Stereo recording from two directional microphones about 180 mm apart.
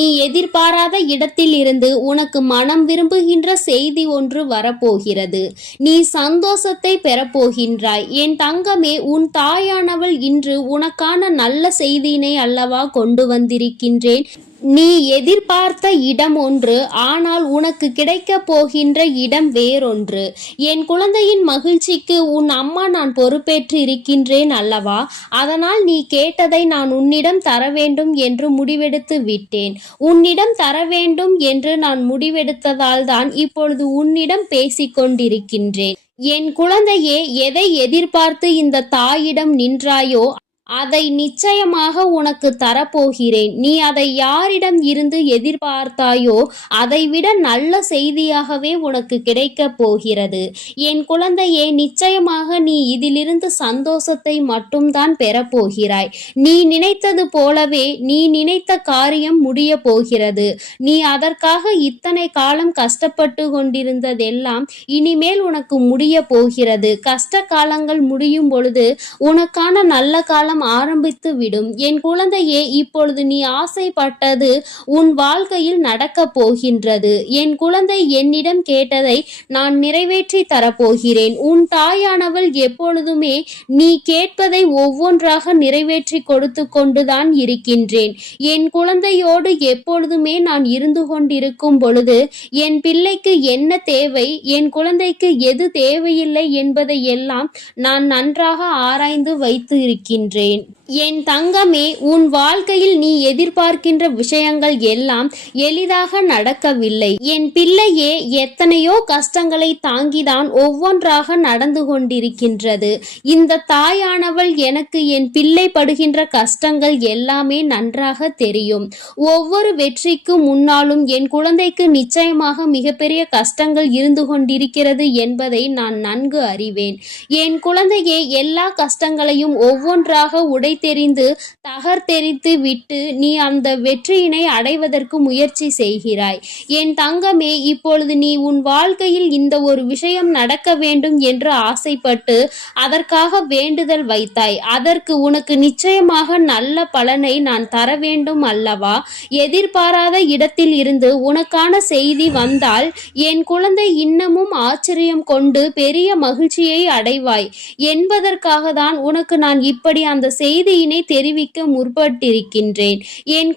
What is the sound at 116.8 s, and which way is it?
A woman's voice, 30° left (ahead or behind).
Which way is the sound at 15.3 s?
35° left (ahead or behind).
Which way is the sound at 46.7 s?
30° left (ahead or behind).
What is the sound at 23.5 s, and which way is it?
A woman's voice, 25° left (ahead or behind).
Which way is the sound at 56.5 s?
30° left (ahead or behind).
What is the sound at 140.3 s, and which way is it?
A woman's voice, 30° left (ahead or behind).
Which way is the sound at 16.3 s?
20° left (ahead or behind).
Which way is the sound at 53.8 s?
20° left (ahead or behind).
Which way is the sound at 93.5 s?
30° left (ahead or behind).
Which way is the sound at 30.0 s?
25° left (ahead or behind).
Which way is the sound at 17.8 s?
45° left (ahead or behind).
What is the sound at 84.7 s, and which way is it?
A woman's voice, 20° left (ahead or behind).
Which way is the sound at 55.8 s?
30° left (ahead or behind).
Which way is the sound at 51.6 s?
30° left (ahead or behind).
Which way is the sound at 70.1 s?
25° left (ahead or behind).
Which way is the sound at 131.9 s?
30° left (ahead or behind).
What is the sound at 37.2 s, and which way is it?
Speech, 35° left (ahead or behind).